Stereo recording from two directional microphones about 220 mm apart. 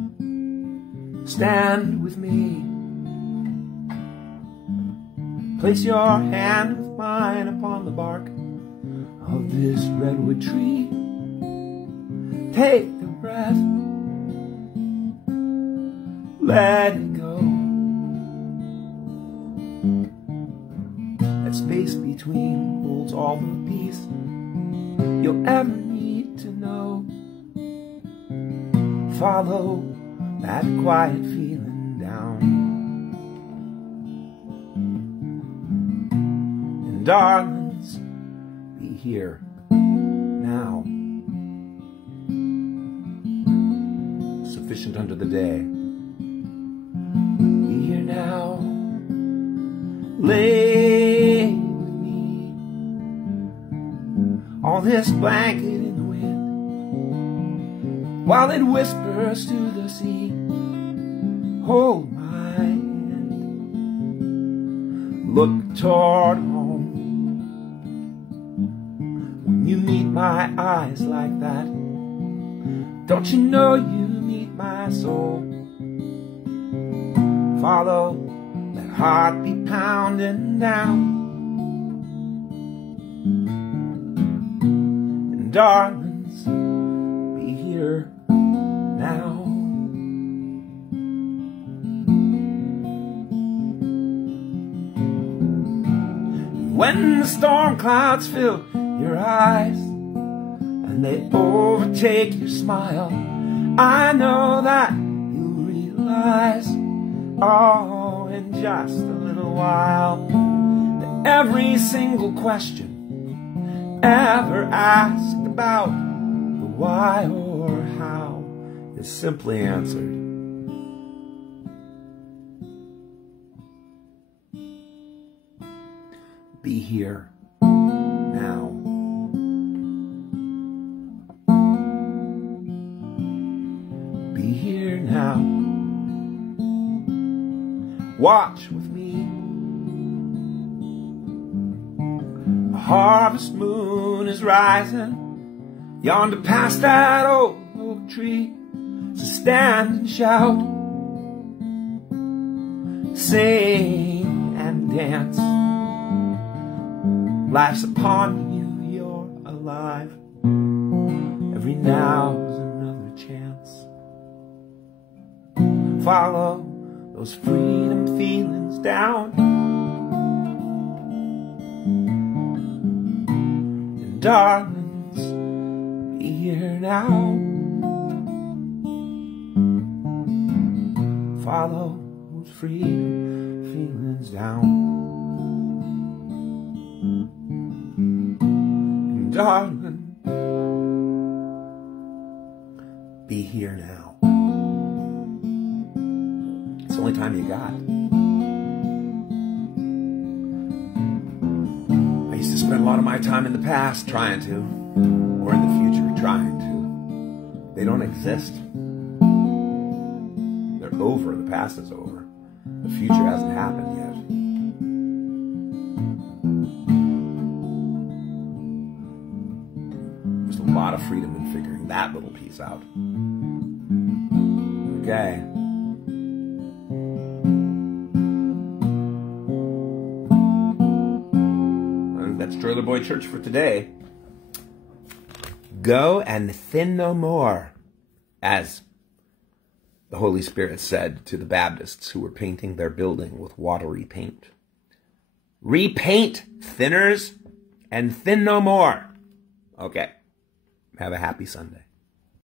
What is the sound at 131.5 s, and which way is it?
Music, 30° right (ahead or behind).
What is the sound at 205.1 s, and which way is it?
Music, 30° right (ahead or behind).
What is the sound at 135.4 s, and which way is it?
Guitar, 30° right (ahead or behind).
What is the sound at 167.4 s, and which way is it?
Music, 25° right (ahead or behind).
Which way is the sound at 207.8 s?
10° right (ahead or behind).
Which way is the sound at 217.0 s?
30° right (ahead or behind).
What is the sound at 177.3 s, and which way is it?
Music, 30° right (ahead or behind).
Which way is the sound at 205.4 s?
15° right (ahead or behind).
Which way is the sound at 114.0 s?
10° right (ahead or behind).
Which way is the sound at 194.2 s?
30° right (ahead or behind).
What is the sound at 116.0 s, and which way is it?
Music, 30° right (ahead or behind).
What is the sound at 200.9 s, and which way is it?
Music, 30° right (ahead or behind).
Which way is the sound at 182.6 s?
30° right (ahead or behind).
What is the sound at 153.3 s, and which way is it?
Music, 5° right (ahead or behind).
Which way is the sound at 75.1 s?
25° right (ahead or behind).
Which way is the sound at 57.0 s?
30° right (ahead or behind).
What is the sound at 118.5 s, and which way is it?
Music, 15° right (ahead or behind).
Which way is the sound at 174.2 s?
5° right (ahead or behind).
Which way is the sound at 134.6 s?
5° right (ahead or behind).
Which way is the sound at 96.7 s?
5° right (ahead or behind).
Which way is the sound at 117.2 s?
20° right (ahead or behind).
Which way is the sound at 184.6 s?
30° right (ahead or behind).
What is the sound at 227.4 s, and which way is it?
Music, 30° right (ahead or behind).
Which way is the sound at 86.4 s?
30° right (ahead or behind).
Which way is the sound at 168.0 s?
5° right (ahead or behind).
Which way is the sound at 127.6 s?
30° right (ahead or behind).